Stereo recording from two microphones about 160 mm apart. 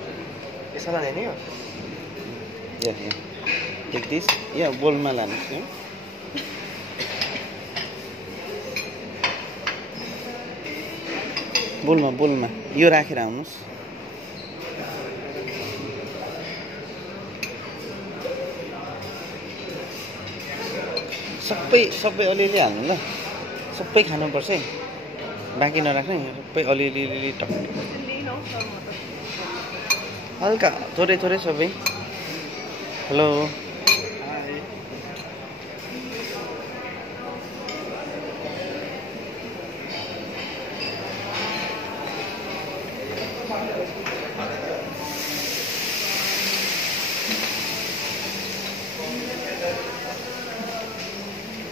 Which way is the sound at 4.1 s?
40° right (ahead or behind).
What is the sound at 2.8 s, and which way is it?
Speech, 40° right (ahead or behind).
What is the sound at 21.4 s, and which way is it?
A man's voice, 40° right (ahead or behind).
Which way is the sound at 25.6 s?
35° right (ahead or behind).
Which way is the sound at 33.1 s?
30° right (ahead or behind).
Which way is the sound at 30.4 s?
30° right (ahead or behind).